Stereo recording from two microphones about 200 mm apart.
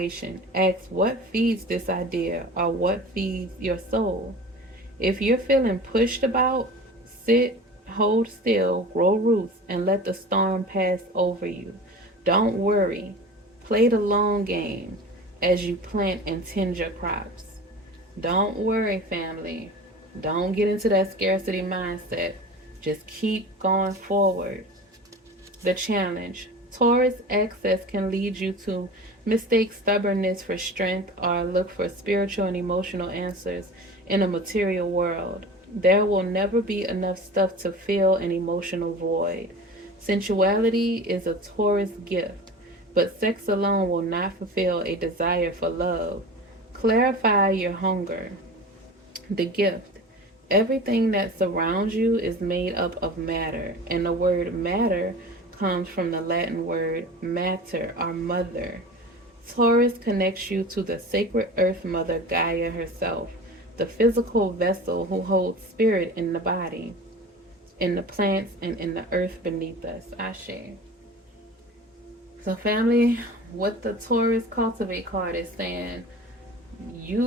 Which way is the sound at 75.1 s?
45° right (ahead or behind).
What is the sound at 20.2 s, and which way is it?
Speech, 50° right (ahead or behind).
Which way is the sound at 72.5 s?
50° right (ahead or behind).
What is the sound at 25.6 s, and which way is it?
Speech, 45° right (ahead or behind).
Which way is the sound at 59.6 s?
45° right (ahead or behind).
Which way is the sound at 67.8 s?
50° right (ahead or behind).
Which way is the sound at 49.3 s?
50° right (ahead or behind).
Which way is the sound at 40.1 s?
45° right (ahead or behind).